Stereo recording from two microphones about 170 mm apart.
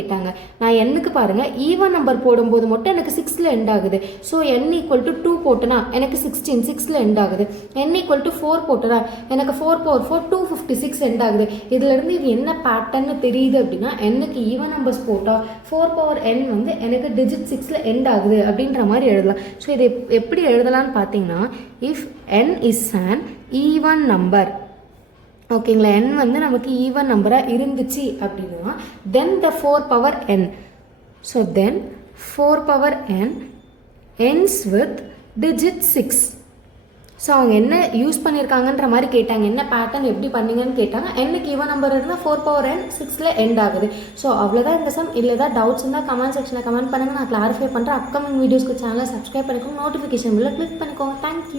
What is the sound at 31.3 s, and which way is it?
A woman's voice, 55° right (ahead or behind).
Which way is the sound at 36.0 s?
60° right (ahead or behind).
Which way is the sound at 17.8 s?
50° right (ahead or behind).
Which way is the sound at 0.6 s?
40° right (ahead or behind).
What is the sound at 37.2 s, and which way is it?
A woman's voice, 60° right (ahead or behind).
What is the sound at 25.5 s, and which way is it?
A woman's voice, 55° right (ahead or behind).